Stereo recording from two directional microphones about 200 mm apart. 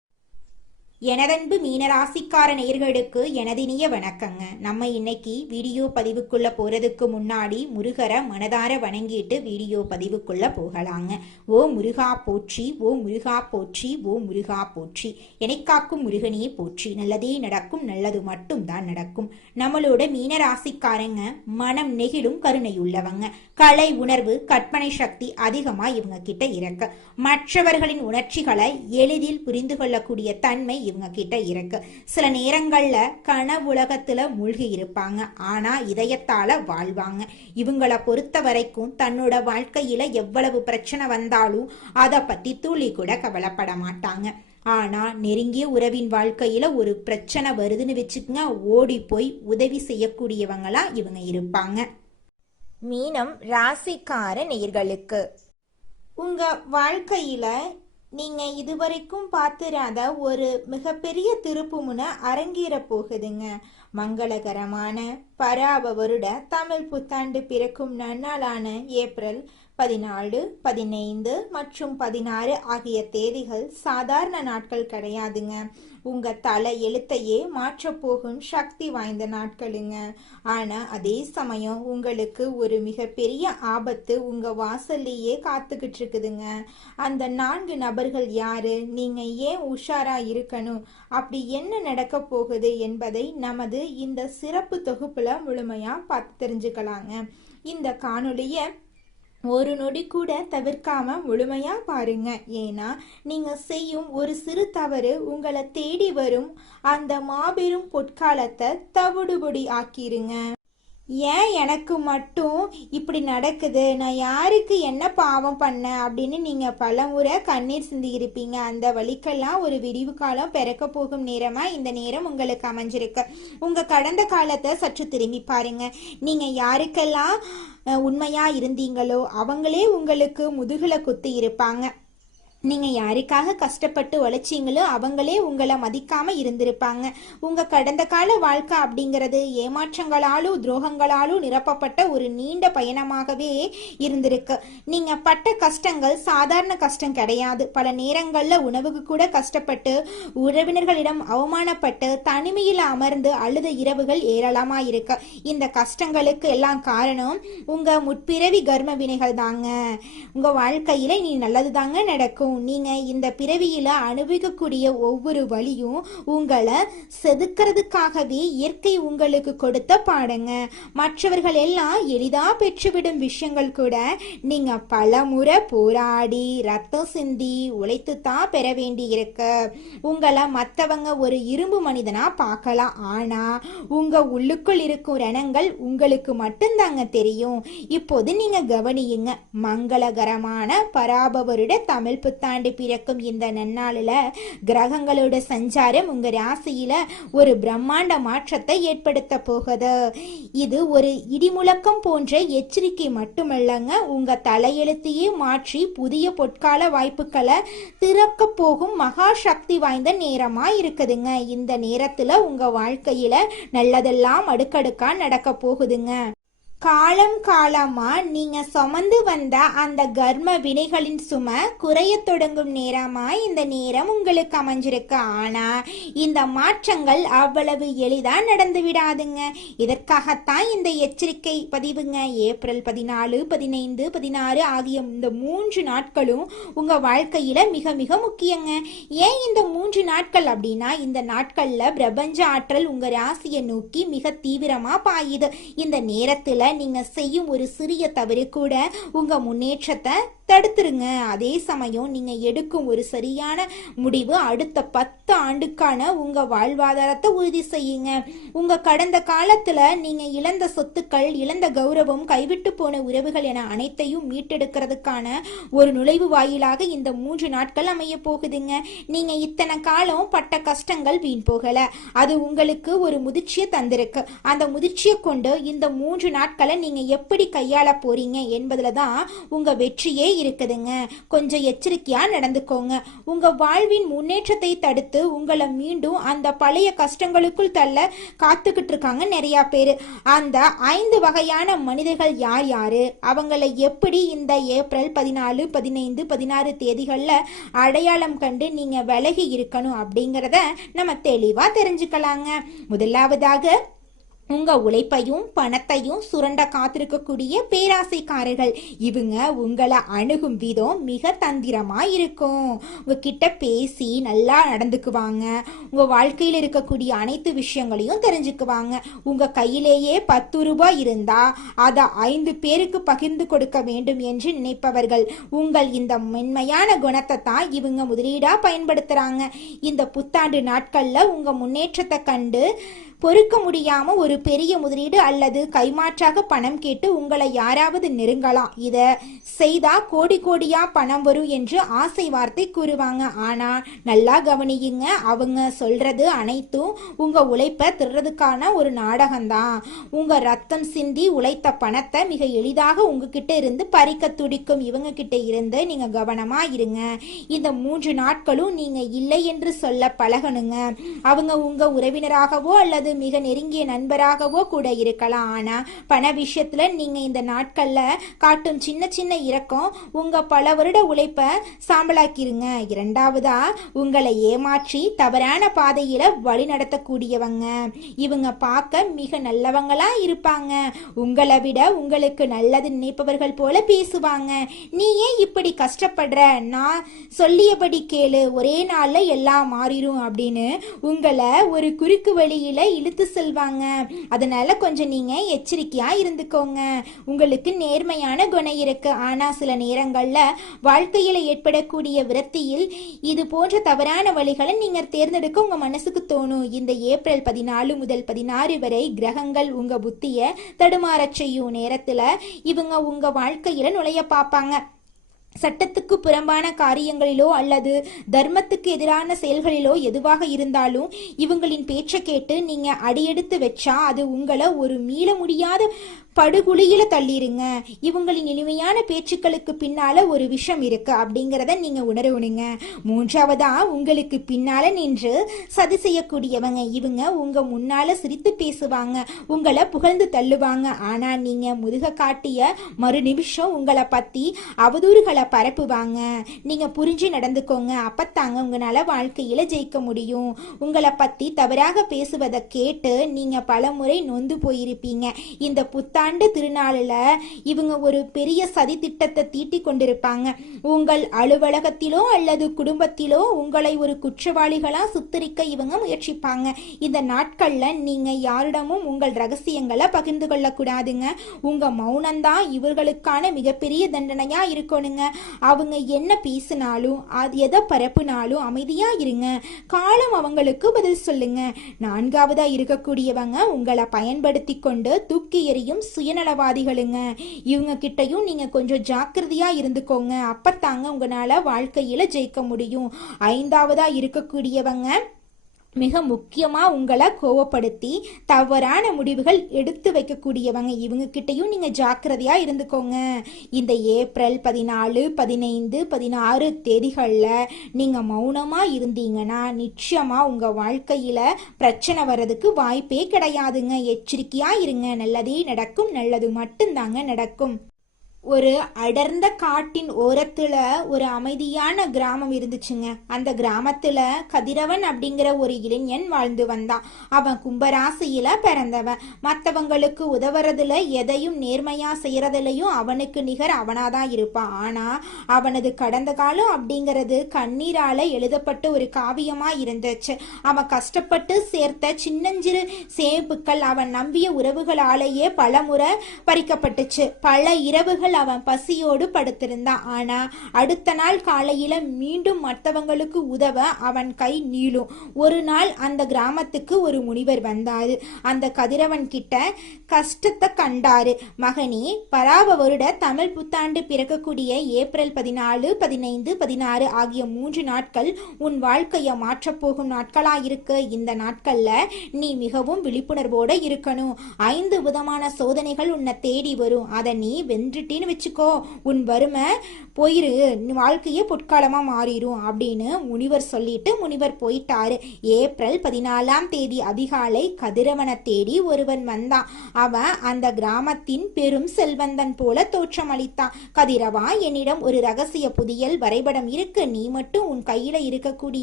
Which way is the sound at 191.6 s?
35° left (ahead or behind).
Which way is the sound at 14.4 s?
40° left (ahead or behind).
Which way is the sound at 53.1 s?
10° left (ahead or behind).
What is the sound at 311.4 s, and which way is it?
A woman's voice, 40° left (ahead or behind).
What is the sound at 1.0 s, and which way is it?
A woman's voice, 40° left (ahead or behind).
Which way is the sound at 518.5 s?
30° left (ahead or behind).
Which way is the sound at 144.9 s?
35° left (ahead or behind).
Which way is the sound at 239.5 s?
35° left (ahead or behind).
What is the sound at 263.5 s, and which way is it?
A woman's voice, 40° left (ahead or behind).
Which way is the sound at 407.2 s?
40° left (ahead or behind).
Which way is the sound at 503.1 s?
40° left (ahead or behind).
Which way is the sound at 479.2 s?
40° left (ahead or behind).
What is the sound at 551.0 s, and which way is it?
A woman's voice, 35° left (ahead or behind).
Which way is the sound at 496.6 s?
40° left (ahead or behind).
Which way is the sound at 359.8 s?
40° left (ahead or behind).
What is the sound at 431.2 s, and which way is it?
A woman's voice, 40° left (ahead or behind).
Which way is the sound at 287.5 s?
40° left (ahead or behind).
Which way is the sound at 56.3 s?
25° left (ahead or behind).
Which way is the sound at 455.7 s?
40° left (ahead or behind).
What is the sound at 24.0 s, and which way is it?
A woman's voice, 35° left (ahead or behind).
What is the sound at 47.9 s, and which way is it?
Speech, 35° left (ahead or behind).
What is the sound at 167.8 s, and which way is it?
A woman's voice, 40° left (ahead or behind).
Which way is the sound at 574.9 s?
35° left (ahead or behind).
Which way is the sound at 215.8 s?
40° left (ahead or behind).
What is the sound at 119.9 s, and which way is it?
A woman's voice, 30° left (ahead or behind).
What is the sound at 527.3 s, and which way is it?
A woman's voice, 35° left (ahead or behind).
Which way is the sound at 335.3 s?
40° left (ahead or behind).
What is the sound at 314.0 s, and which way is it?
A woman's voice, 40° left (ahead or behind).